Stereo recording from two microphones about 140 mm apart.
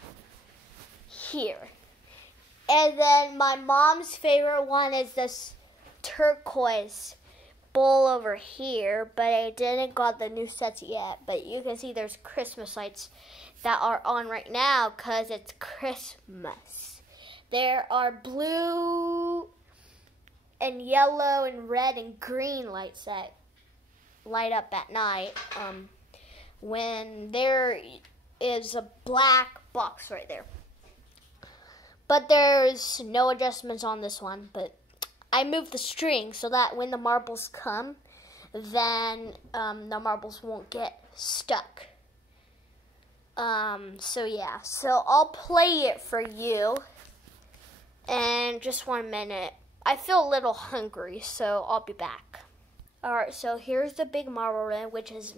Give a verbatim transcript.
here. And then my mom's favorite one is this turquoise bowl over here, but I didn't got the new sets yet. But you can see there's Christmas lights that are on right now because it's Christmas. There are blue and yellow and red and green lights that light up at night. Um, when there is a black box right there. But there's no adjustments on this one, but I moved the string so that when the marbles come, then um, the marbles won't get stuck. Um, so yeah, so I'll play it for you. And just one minute. I feel a little hungry, so I'll be back. Alright, so here's the big marble ring, which is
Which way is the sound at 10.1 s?
25° left (ahead or behind).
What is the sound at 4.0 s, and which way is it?
Speech, 35° left (ahead or behind).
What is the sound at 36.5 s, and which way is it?
A woman's voice, 25° left (ahead or behind).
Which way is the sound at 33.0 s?
30° left (ahead or behind).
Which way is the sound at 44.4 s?
20° left (ahead or behind).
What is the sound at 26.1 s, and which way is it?
A woman's voice, 45° left (ahead or behind).